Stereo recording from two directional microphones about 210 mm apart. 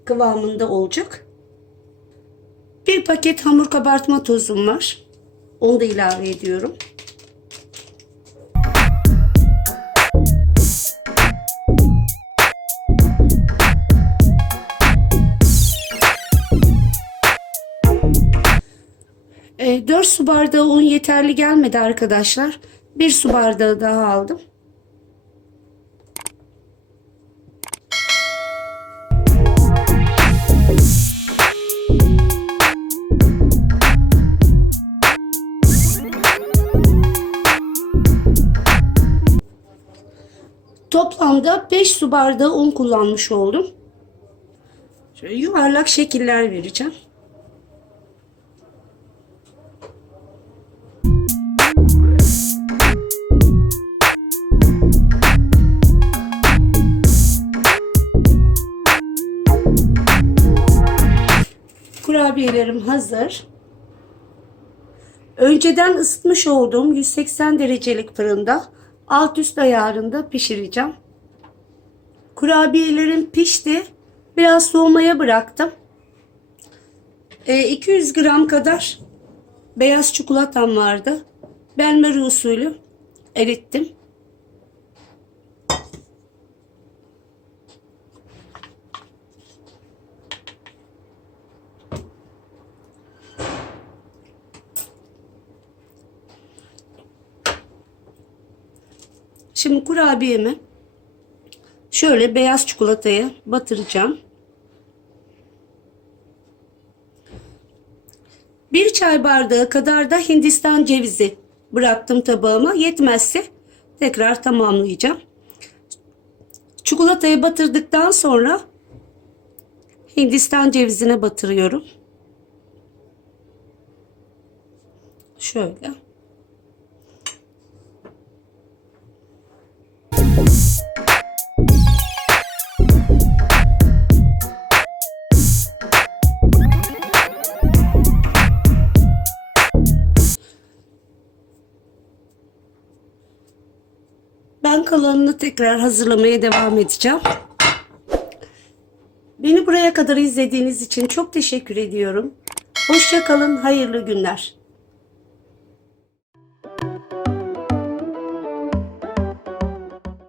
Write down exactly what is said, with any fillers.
kıvamında olacak. Bir paket hamur kabartma tozum var. Onu da ilave ediyorum. dört su bardağı un yeterli gelmedi arkadaşlar. bir su bardağı daha aldım. Toplamda beş su bardağı un kullanmış oldum. Şöyle yuvarlak şekiller vereceğim. Kurabiyelerim hazır. Önceden ısıtmış olduğum yüz seksen derecelik fırında alt üst ayarında pişireceğim. Kurabiyelerim pişti. Biraz soğumaya bıraktım. E, iki yüz gram kadar beyaz çikolatam vardı. Benmari usulü erittim. Şimdi kurabiyemi şöyle beyaz çikolataya batıracağım. Bir çay bardağı kadar da Hindistan cevizi bıraktım tabağıma. Yetmezse tekrar tamamlayacağım. Çikolatayı batırdıktan sonra Hindistan cevizine batırıyorum. Şöyle. Ben kalanını tekrar hazırlamaya devam edeceğim. Beni buraya kadar izlediğiniz için çok teşekkür ediyorum. Hoşça kalın, hayırlı günler.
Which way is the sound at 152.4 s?
Centre (ahead or behind).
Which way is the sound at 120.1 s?
40° left (ahead or behind).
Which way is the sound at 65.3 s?
10° left (ahead or behind).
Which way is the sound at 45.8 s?
50° left (ahead or behind).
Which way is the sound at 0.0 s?
50° left (ahead or behind).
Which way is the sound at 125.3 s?
40° left (ahead or behind).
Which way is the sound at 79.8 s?
35° left (ahead or behind).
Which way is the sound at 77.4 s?
45° left (ahead or behind).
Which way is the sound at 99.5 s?
50° left (ahead or behind).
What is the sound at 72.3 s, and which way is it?
A woman's voice, 10° left (ahead or behind).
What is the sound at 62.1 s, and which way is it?
A woman's voice, 30° left (ahead or behind).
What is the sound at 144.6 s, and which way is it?
A woman's voice, 35° left (ahead or behind).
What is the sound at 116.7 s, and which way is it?
Speech, 35° left (ahead or behind).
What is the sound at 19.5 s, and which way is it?
Speech, 40° left (ahead or behind).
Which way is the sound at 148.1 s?
Centre (ahead or behind).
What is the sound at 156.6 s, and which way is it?
Music, centre (ahead or behind).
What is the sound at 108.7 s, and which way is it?
A woman's voice, 40° left (ahead or behind).